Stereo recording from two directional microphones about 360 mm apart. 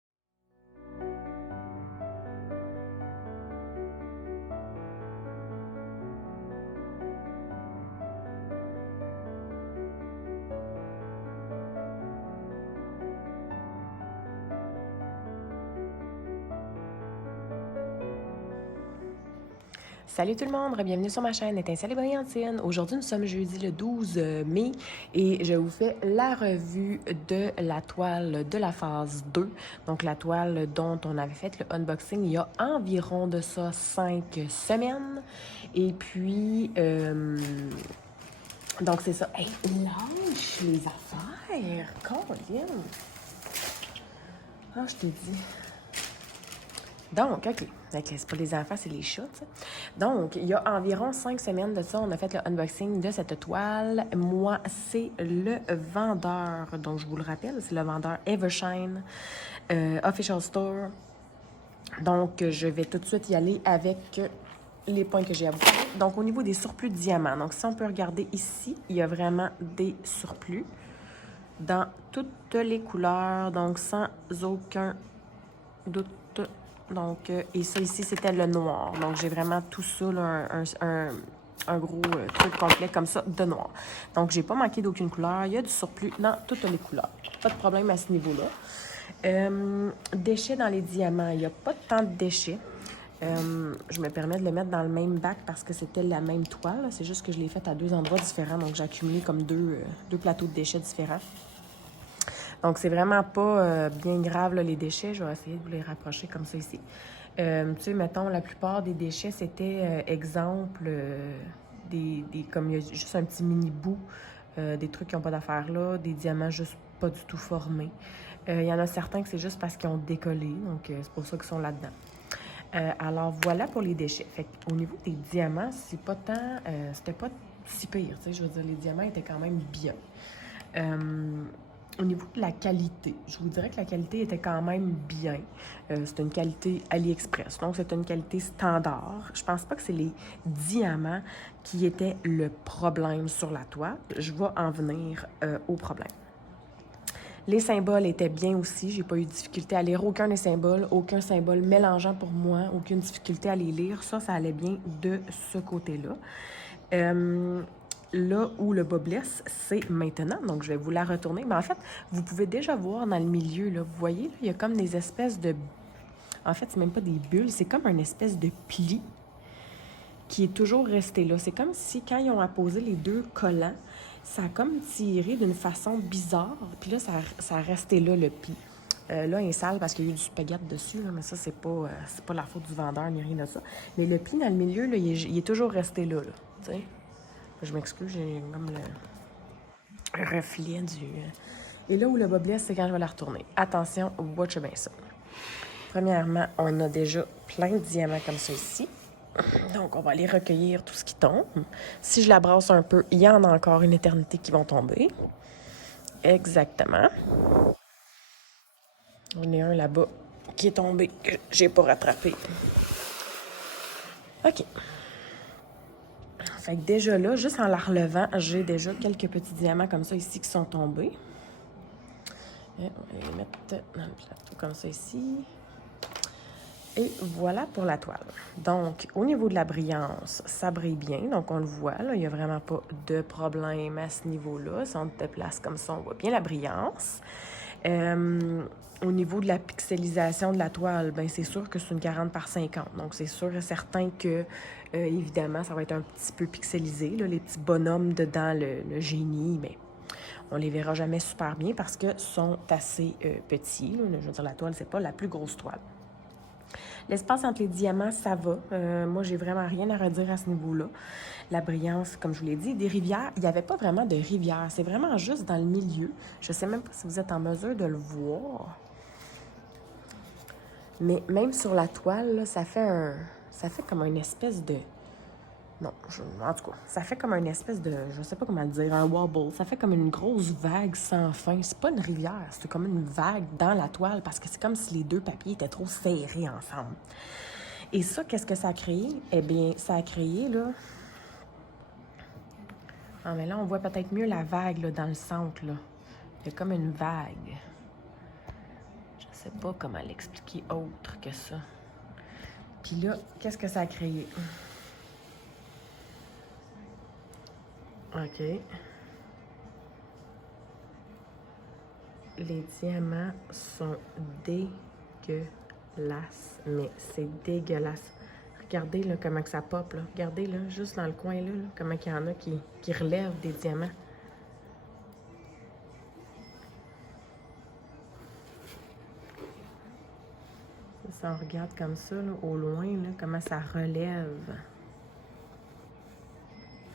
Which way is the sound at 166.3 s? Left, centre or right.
Centre.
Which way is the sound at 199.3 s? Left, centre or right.
Right.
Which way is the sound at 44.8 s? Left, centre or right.
Centre.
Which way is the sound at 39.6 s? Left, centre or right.
Centre.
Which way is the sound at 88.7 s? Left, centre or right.
Centre.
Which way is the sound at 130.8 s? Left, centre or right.
Centre.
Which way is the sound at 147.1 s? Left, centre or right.
Centre.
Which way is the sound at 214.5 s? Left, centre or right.
Centre.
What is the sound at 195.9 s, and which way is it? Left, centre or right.
Speech, centre.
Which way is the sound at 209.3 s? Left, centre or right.
Centre.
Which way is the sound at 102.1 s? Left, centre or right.
Centre.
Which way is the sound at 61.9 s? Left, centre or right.
Centre.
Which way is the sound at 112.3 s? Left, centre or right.
Centre.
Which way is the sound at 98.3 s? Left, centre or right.
Centre.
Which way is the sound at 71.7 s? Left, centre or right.
Centre.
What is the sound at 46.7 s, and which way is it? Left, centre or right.
A woman's voice, centre.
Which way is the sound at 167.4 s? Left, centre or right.
Right.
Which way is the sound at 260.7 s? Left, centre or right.
Centre.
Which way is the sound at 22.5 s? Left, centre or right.
Centre.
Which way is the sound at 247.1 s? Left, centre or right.
Centre.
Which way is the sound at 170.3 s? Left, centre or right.
Right.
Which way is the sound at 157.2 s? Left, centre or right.
Centre.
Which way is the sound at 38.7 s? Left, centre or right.
Centre.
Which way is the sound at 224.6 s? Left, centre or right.
Centre.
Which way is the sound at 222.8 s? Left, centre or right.
Centre.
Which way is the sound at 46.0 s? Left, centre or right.
Left.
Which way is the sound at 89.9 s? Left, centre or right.
Centre.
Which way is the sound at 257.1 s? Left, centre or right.
Centre.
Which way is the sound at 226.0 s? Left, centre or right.
Centre.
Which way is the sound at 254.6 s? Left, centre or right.
Centre.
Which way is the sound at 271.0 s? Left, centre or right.
Centre.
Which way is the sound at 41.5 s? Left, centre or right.
Centre.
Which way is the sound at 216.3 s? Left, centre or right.
Centre.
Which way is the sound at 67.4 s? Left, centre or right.
Centre.